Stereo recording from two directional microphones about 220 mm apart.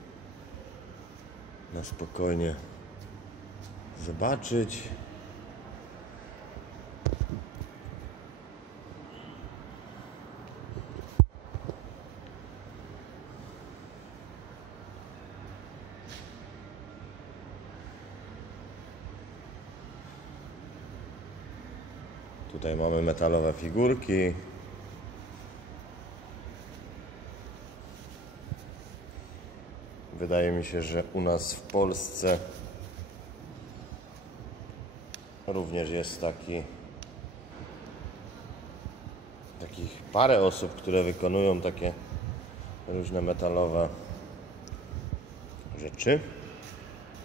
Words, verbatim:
na spokojnie zobaczyć. Tutaj mamy metalowe figurki. Wydaje mi się, że u nas w Polsce również jest taki takich parę osób, które wykonują takie różne metalowe rzeczy.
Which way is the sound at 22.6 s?
30° left (ahead or behind).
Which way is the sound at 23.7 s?
40° left (ahead or behind).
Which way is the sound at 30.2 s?
40° left (ahead or behind).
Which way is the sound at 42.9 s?
35° left (ahead or behind).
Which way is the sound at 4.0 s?
35° left (ahead or behind).